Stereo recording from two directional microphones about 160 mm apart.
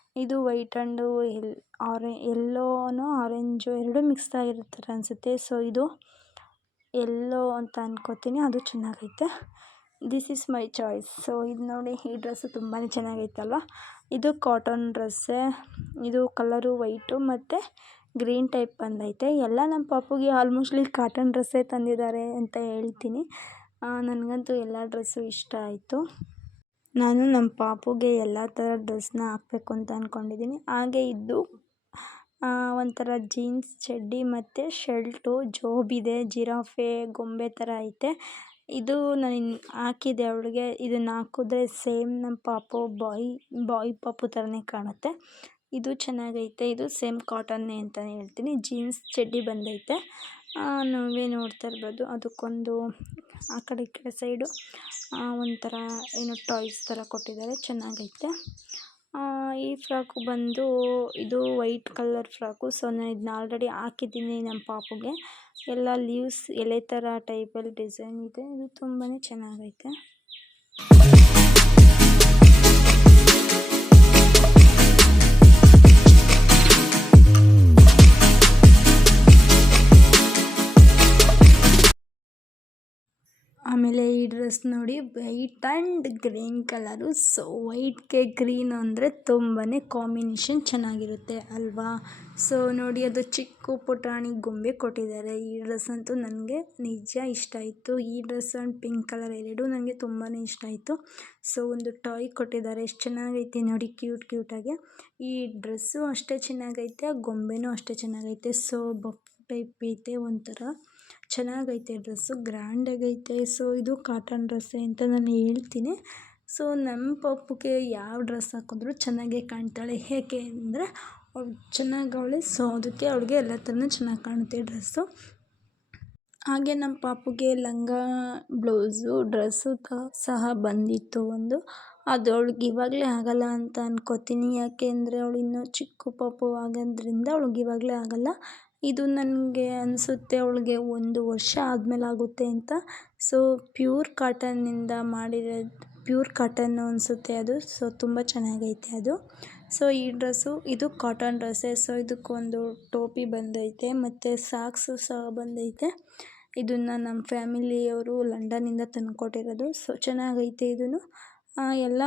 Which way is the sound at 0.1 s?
5° left (ahead or behind).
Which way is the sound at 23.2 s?
10° left (ahead or behind).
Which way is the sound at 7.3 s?
10° left (ahead or behind).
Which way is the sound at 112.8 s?
30° left (ahead or behind).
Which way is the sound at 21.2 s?
5° left (ahead or behind).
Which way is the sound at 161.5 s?
20° left (ahead or behind).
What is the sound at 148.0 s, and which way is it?
A woman's voice, 20° left (ahead or behind).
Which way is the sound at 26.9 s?
20° left (ahead or behind).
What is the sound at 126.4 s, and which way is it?
A woman's voice, 20° left (ahead or behind).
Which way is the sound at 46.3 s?
10° left (ahead or behind).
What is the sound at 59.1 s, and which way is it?
Speech, 10° left (ahead or behind).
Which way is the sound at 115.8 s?
10° left (ahead or behind).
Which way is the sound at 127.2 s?
10° left (ahead or behind).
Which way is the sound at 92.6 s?
15° left (ahead or behind).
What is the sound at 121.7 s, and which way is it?
A woman's voice, 25° left (ahead or behind).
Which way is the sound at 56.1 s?
20° left (ahead or behind).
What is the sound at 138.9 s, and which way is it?
A woman's voice, 5° left (ahead or behind).